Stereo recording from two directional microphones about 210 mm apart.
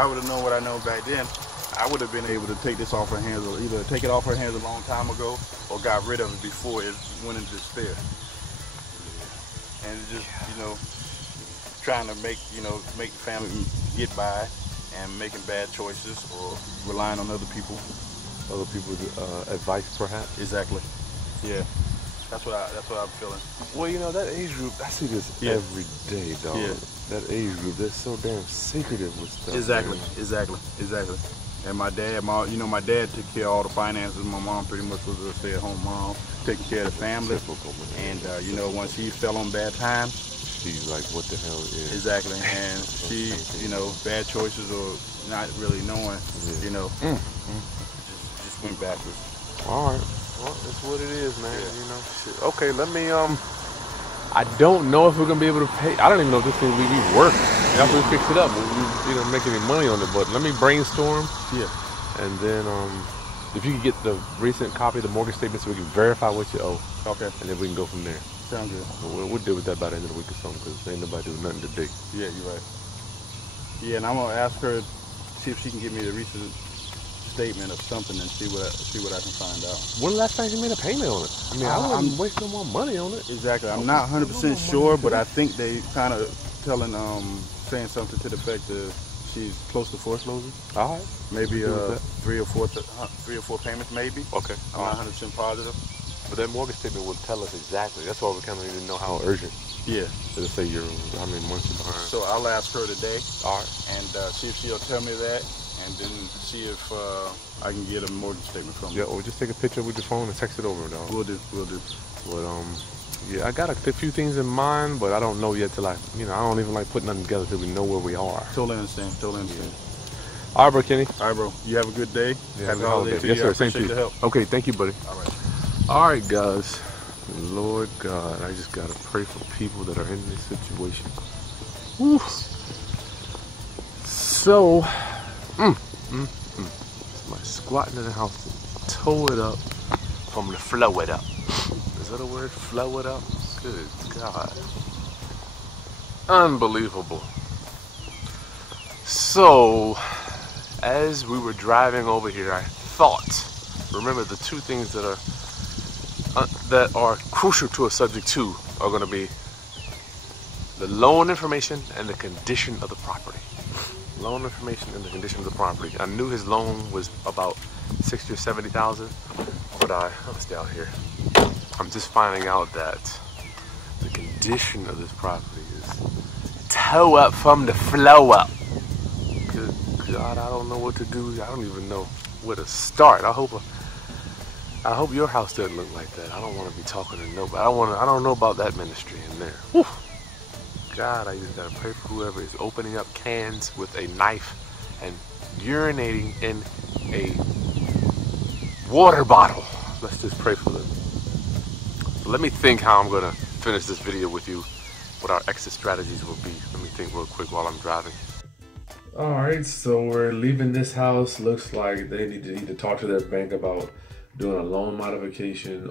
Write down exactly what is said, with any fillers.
I would have known what I know back then, I would have been able to take this off her hands, or either take it off her hands a long time ago, or got rid of it before it went into despair. And just, you know, trying to make, you know, make the family get by, and making bad choices, or relying on other people. Other people's uh, advice, perhaps. Exactly. Yeah. That's what I. That's what I'm feeling. Well, you know, that age group, I see this yeah. every day, dog. Yeah. That age group, they're so damn secretive with stuff. Exactly. Man. Exactly. Exactly. And my dad, my, you know, my dad took care of all the finances. My mom pretty much was a stay-at-home mom, taking care of the family. And uh, you know, once he fell on bad times, she's like, what the hell is? Exactly. And she, you know, bad choices or not really knowing, yeah. you know, mm. just, just went backwards. All right. Well, that's what it is, man. Yeah. You know. Shit. Okay, let me. Um, I don't know if we're gonna be able to pay. I don't even know if this thing will be worth. After we fix it up, we, we don't make any money on it. But let me brainstorm. Yeah. And then, um, if you can get the recent copy of the mortgage statement, so we can verify what you owe. Okay. And then we can go from there. Sounds good. We'll, we'll deal with that by the end of the week or something, because ain't nobody doing nothing today. Yeah, you're right. Yeah, and I'm gonna ask her, see if she can give me the recent statement of something, and see what I, see what I can find out. When the last time you made a payment on it? I mean, I, I wouldn't waste no more money on it. Exactly. I'm not one hundred percent sure, but I think they kind of telling, um, saying something to the effect that she's close to foreclosure. All right. Maybe uh, three or four, three or four payments, maybe. Okay. I'm not one hundred percent positive. But that mortgage statement will tell us exactly. That's why we kind of need to know how urgent. Yeah. It'll say you're how many months you're behind. So I'll ask her today. All right. And uh, see if she'll tell me that, and then see if uh, I can get a mortgage statement from her. Yeah, or just take a picture with your phone and text it over, dog. We'll do. We'll do. But um, yeah, I got a few things in mind, but I don't know yet till I, you know, I don't even like putting nothing together till we know where we are. Totally understand. Totally understand. Yeah. All right, bro, Kenny. All right, bro. You have a good day. Yeah, happy holiday to you. Yes, sir. Same to you. Help. Okay, thank you, buddy. All right. All right, guys. Lord God, I just gotta pray for people that are in this situation. Woo. So, mm, mm, mm. Somebody squatting in the house to tow it up from the flow it up. Is that a word? Flow it up? Good God. Unbelievable. So, as we were driving over here, I thought, remember the two things that are uh, that are crucial to a subject two are going to be the loan information and the condition of the property. Loan information and the condition of the property. I knew his loan was about sixty or seventy thousand, but I I'll stay out here. I'm just finding out that the condition of this property is toe up from the flow up. Good God, I don't know what to do. I don't even know where to start. I hope I hope your house doesn't look like that. I don't want to be talking to nobody. I don't want to. I don't know about that ministry in there. Whew. God, I just gotta pray for whoever is opening up cans with a knife and urinating in a water bottle. Let's just pray for them. But let me think how I'm gonna finish this video with you, what our exit strategies will be. Let me think real quick while I'm driving. All right, so we're leaving this house. Looks like they need to either talk to their bank about doing a loan modification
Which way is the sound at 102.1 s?
20° left (ahead or behind).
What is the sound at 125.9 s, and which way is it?
Speech, centre (ahead or behind).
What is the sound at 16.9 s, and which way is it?
Speech, 10° left (ahead or behind).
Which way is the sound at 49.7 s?
10° right (ahead or behind).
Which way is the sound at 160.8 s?
5° left (ahead or behind).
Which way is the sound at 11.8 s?
10° left (ahead or behind).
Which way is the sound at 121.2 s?
15° left (ahead or behind).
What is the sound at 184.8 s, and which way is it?
Speech, 10° left (ahead or behind).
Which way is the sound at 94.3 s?
5° right (ahead or behind).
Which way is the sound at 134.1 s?
5° left (ahead or behind).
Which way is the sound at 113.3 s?
5° right (ahead or behind).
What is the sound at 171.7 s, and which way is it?
Speech, centre (ahead or behind).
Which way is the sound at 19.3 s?
5° right (ahead or behind).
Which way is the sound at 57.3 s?
50° right (ahead or behind).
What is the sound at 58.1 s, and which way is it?
Speech, 5° right (ahead or behind).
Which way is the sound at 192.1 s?
10° left (ahead or behind).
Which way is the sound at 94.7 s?
20° left (ahead or behind).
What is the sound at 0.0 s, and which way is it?
Speech, 15° left (ahead or behind).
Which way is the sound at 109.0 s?
Centre (ahead or behind).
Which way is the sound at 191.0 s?
15° left (ahead or behind).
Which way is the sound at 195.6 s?
5° left (ahead or behind).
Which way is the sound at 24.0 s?
5° right (ahead or behind).